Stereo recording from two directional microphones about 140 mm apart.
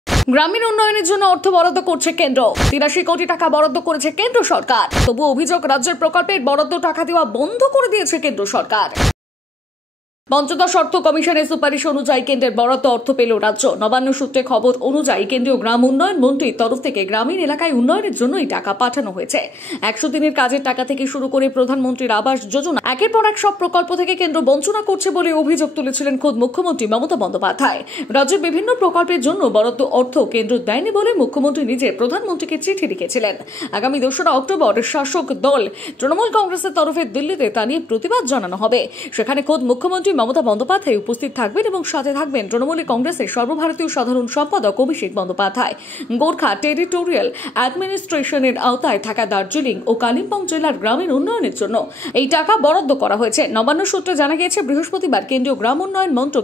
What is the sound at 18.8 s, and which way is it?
A woman's voice, 15° left (ahead or behind).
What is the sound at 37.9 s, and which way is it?
A woman's voice, 15° left (ahead or behind).